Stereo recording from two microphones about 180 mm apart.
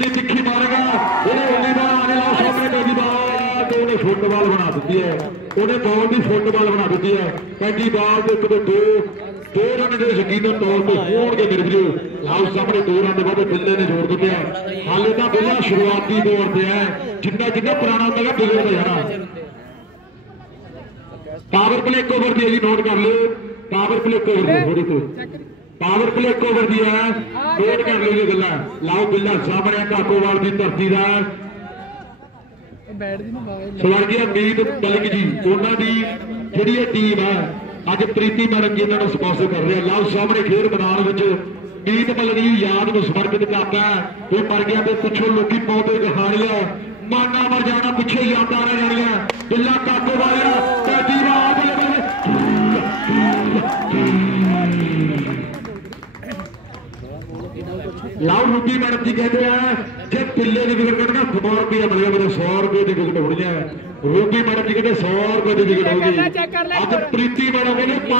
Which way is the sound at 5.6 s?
40° left (ahead or behind).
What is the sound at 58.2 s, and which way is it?
A man's voice, 40° left (ahead or behind).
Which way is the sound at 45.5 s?
40° left (ahead or behind).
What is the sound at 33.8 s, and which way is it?
A man's voice, 40° left (ahead or behind).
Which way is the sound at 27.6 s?
40° left (ahead or behind).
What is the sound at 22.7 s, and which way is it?
A man's voice, 40° left (ahead or behind).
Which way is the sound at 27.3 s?
55° left (ahead or behind).